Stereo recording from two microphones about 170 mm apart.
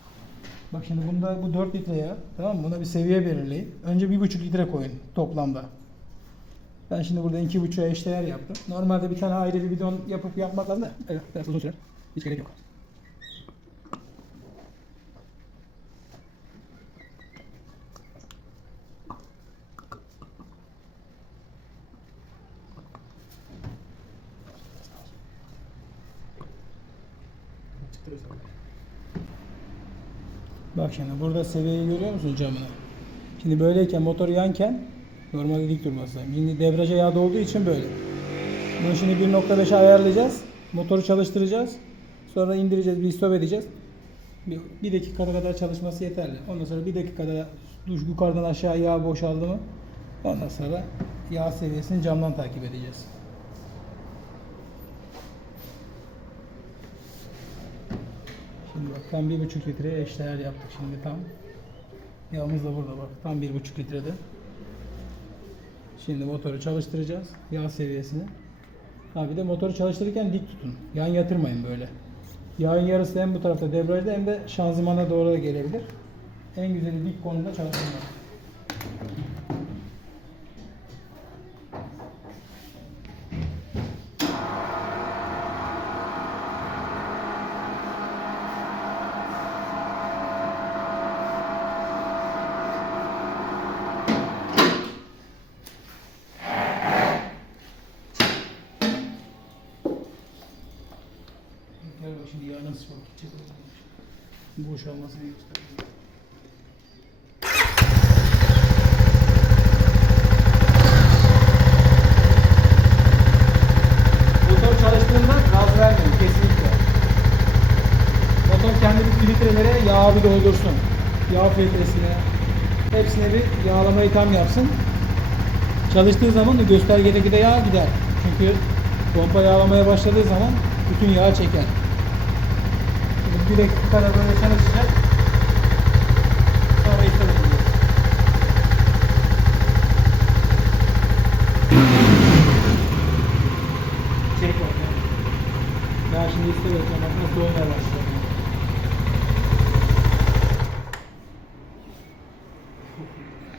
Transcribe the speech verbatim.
Bak şimdi bunda bu dört litre ya. Tamam mı? Buna bir seviye belirleyin. Önce bir buçuk litre koyun toplamda. Ben şimdi burada iki buçuğa eşdeğer yaptım. Normalde bir tane ayrı bir bidon yapıp yapmak lazım da. Evet, biraz uzun sürer. Hiç gerek yok. Bak şimdi burada seviyeyi görüyor musun camını? Şimdi böyleyken motor yanken normalde dik durması lazım. Şimdi debriyaja yağda olduğu için böyle. Bunu şimdi bir nokta beşe ayarlayacağız. Motoru çalıştıracağız. Sonra indireceğiz, bir stop edeceğiz. Bir, bir dakika kadar çalışması yeterli. Ondan sonra bir dakikada duş yukarıdan aşağı yağ boşaldı mı? Ondan sonra yağ seviyesini camdan takip edeceğiz. Şimdi bak tam bir buçuk litreye eşdeğer yaptık şimdi tam. Yağımız da burada bak tam bir buçuk litrede. Şimdi motoru çalıştıracağız yağ seviyesini. Ha bir de motoru çalıştırırken dik tutun. Yan yatırmayın böyle. Yağın yarısı hem bu tarafta debriyajda hem de şanzımana doğru da gelebilir. En güzeli dik konumda çalıştırmak. Şimdi yağ nasıl gidecek? Boşalmasını göstereyim. Motor çalıştığında gaz vermeyin kesinlikle. Motor kendi bir filtrelere yağı bir doldursun. Yağ filtresine, hepsine bir yağlamayı tam yapsın. Çalıştığı zaman da göstergedeki de yağ gider. Çünkü pompa yağlamaya başladığı zaman bütün yağı çeker. Bir dakika kadar böyle çalışacak. Sonra işte bakacağız. Çek bakalım. Ben şimdi işte bakacağım. Bak nasıl olmaya başlıyor.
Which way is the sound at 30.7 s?
15° right (ahead or behind).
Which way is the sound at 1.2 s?
10° right (ahead or behind).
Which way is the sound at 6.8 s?
Centre (ahead or behind).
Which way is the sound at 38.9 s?
40° right (ahead or behind).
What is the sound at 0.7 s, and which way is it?
Speech, 25° right (ahead or behind).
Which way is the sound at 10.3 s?
35° right (ahead or behind).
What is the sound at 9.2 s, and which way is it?
A man's voice, 15° right (ahead or behind).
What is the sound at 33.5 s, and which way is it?
Speech, 35° right (ahead or behind).